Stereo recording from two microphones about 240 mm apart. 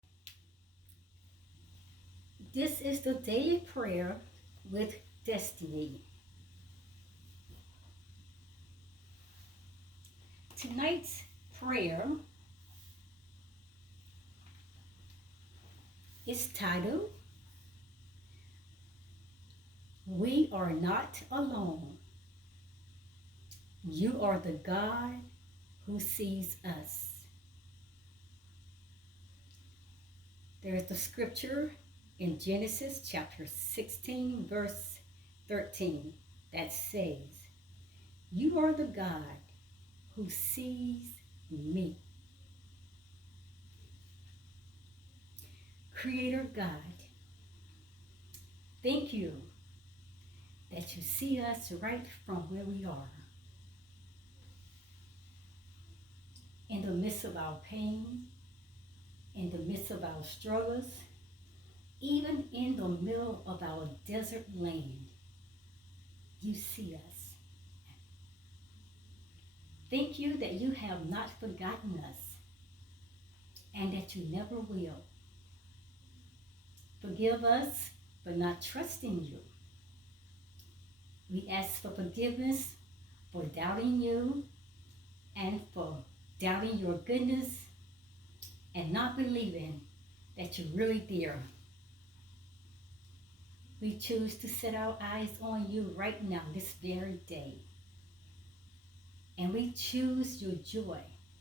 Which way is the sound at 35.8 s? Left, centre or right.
Right.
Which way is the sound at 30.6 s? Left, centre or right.
Right.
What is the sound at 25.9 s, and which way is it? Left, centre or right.
Speech, right.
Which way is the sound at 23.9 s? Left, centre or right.
Right.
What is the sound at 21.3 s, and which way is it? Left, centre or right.
Speech, right.